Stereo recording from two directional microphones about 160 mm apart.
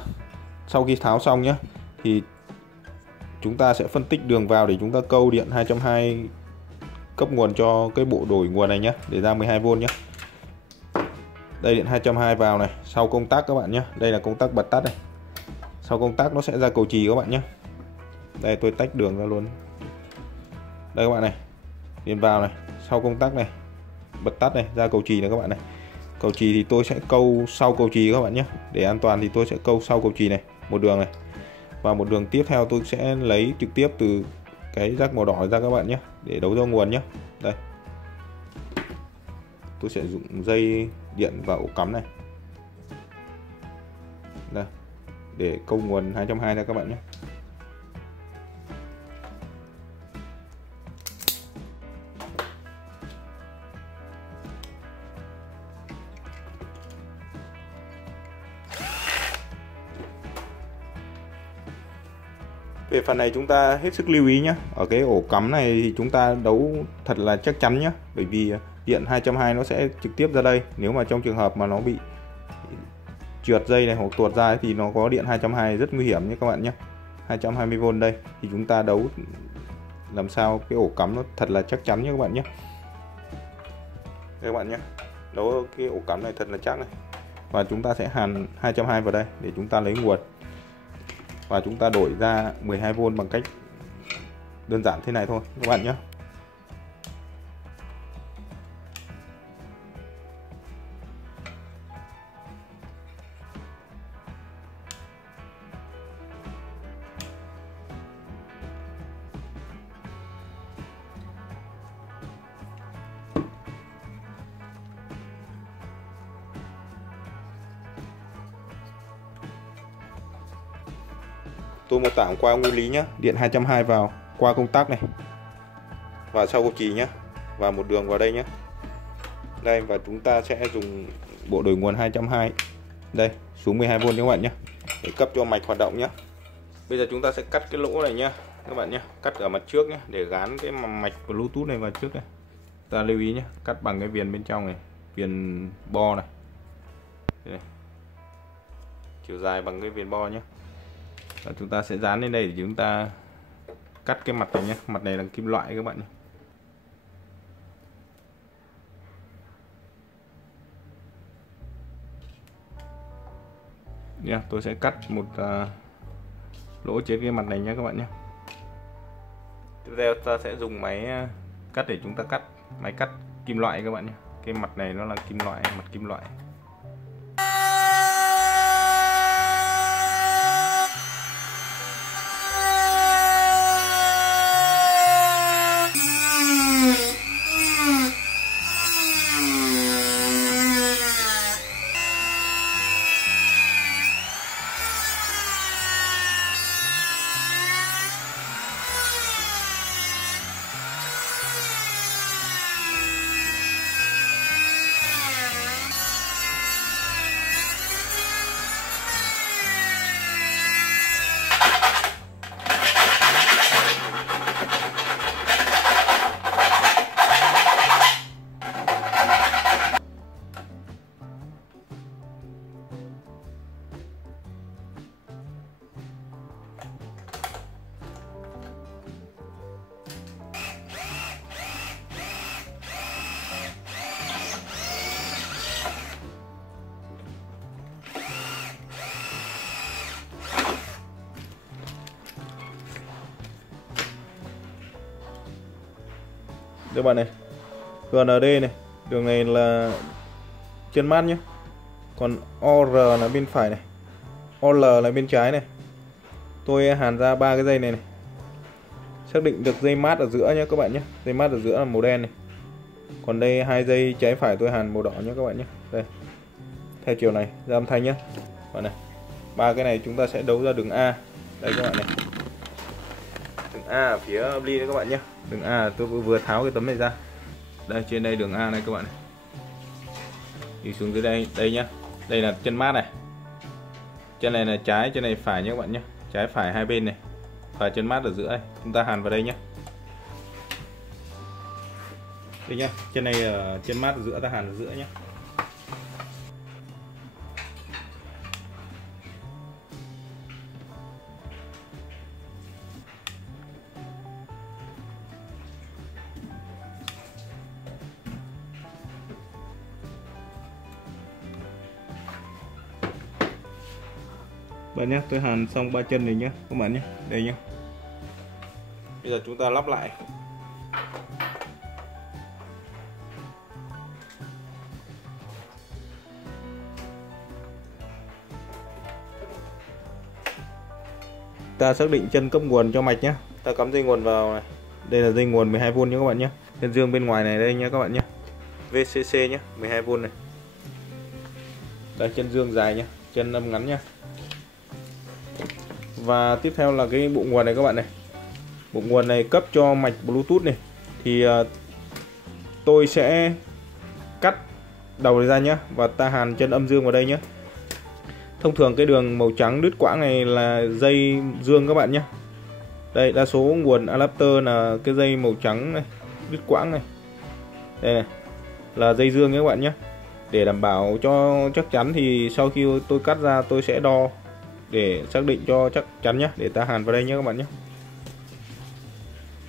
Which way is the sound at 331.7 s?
15° left (ahead or behind).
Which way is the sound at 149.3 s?
30° left (ahead or behind).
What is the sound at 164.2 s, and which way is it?
Speech, 35° left (ahead or behind).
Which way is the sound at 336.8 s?
15° left (ahead or behind).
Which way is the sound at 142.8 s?
35° left (ahead or behind).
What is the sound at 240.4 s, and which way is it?
Drill, 5° left (ahead or behind).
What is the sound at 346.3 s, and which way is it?
Speech, 25° left (ahead or behind).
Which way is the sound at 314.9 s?
55° right (ahead or behind).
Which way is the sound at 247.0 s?
5° left (ahead or behind).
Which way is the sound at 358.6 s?
10° left (ahead or behind).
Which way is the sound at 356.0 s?
15° left (ahead or behind).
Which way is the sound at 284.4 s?
Centre (ahead or behind).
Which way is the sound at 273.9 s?
15° right (ahead or behind).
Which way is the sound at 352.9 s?
15° left (ahead or behind).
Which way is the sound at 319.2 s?
40° right (ahead or behind).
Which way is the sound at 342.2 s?
35° left (ahead or behind).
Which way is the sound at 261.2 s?
10° left (ahead or behind).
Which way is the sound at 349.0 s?
15° left (ahead or behind).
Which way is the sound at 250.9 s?
Centre (ahead or behind).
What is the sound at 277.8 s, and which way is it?
Speech, 5° left (ahead or behind).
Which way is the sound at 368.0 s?
10° left (ahead or behind).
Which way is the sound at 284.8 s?
5° left (ahead or behind).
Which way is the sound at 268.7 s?
Centre (ahead or behind).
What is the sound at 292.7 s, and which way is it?
Speech, 55° right (ahead or behind).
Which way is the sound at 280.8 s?
5° left (ahead or behind).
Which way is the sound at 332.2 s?
20° left (ahead or behind).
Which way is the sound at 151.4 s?
30° left (ahead or behind).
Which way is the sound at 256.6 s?
Centre (ahead or behind).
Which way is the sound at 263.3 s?
5° left (ahead or behind).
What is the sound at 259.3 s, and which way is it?
A man's voice, 5° left (ahead or behind).